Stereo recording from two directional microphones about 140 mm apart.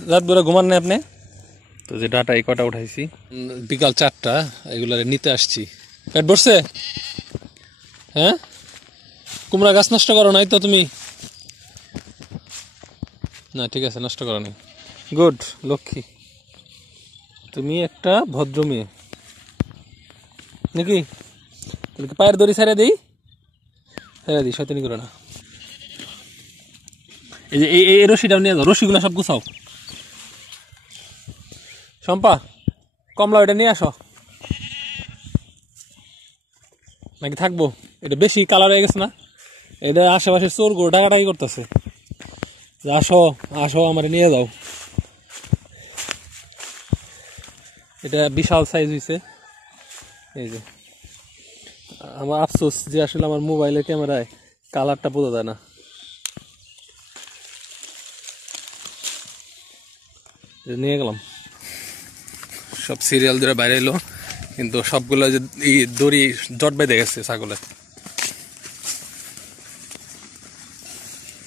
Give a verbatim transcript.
রাত বেলা ঘুমান না আপনি তো যে ডাটা এই কটা উঠাইছি বিকাল চারটা এগুলারে নিতে আসছি পেট ভরছে হ্যাঁ কুমড়া গাছ নষ্ট করো নাই তো তুমি না ঠিক আছে নষ্ট করো নাই গুড লক্ষ্মী তুমি একটা ভদ্র মেয়ে নাকি পায়ের দড়ি ছেড়ে দিই ছেড়ে দিই শয়তানি করো না এই যে এই রশিটা নিয়ে যাও রশিগুলো সব গুছাও শম্পা কমলা ওইটা নিয়ে আসো নাকি থাকবো এটা বেশি কালার হয়ে গেছে না এটা আশেপাশে চোর গো ডাকাডাকি করতেছে আসো আসো আমার নিয়ে যাও এটা বিশাল সাইজ হয়েছে এই যে আমার আফসোস যে আসলে আমার মোবাইলের ক্যামেরায় কালারটা বোঝা যায় না নিয়ে গেলাম সব সিরিয়াল ধরে বাইরে এলো কিন্তু সবগুলো যে দড়ি জট বেঁধে গেছে ছাগলের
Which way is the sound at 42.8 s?
60° right (ahead or behind).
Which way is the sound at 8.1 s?
30° right (ahead or behind).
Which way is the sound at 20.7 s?
25° right (ahead or behind).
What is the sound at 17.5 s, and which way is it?
Speech, 25° right (ahead or behind).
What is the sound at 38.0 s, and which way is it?
Speech, 50° right (ahead or behind).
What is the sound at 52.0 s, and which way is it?
Speech, 20° right (ahead or behind).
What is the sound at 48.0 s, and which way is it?
Speech, 45° right (ahead or behind).